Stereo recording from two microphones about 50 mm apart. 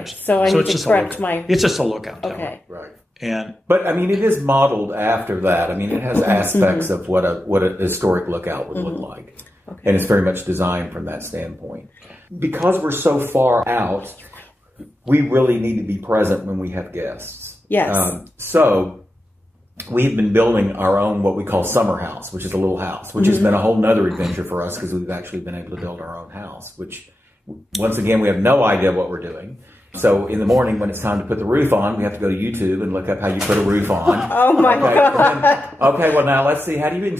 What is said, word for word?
So I so need to correct my... It's just a lookout tower. Okay. Right. And, but, I mean, it is modeled after that. I mean, it has aspects mm-hmm. of what a what a historic lookout would mm-hmm. look like. Okay. And it's very much designed from that standpoint. Because we're so far out, we really need to be present when we have guests. Yes. Um, so we've been building our own what we call summer house, which is a little house, which mm-hmm. has been a whole nother adventure for us because we've actually been able to build our own house, which, once again, we have no idea what we're doing. So in the morning when it's time to put the roof on, we have to go to YouTube and look up how you put a roof on. Oh my okay. God. Then, okay, well now let's see, how do you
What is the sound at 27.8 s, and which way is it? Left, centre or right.
Speech, right.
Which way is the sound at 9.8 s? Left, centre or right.
Right.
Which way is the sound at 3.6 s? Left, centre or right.
Right.